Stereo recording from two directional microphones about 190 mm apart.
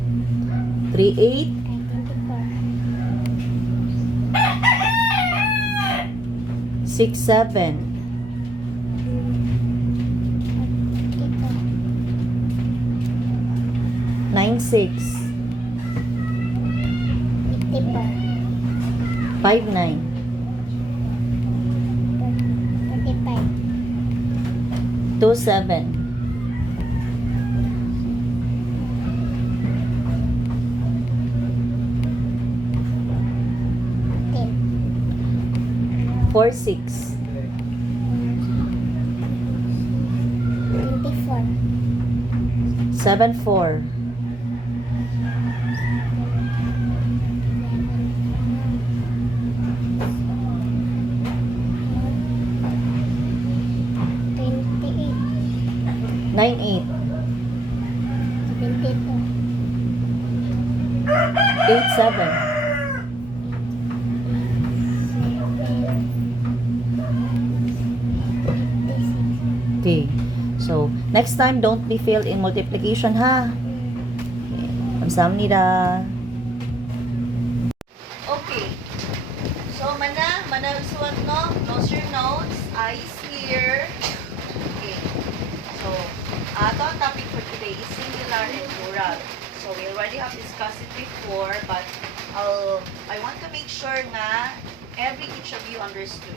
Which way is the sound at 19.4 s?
15° right (ahead or behind).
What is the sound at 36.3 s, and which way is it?
A woman's voice, 20° right (ahead or behind).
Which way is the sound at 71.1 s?
15° right (ahead or behind).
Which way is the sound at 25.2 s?
15° right (ahead or behind).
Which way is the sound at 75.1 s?
15° right (ahead or behind).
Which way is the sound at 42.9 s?
20° right (ahead or behind).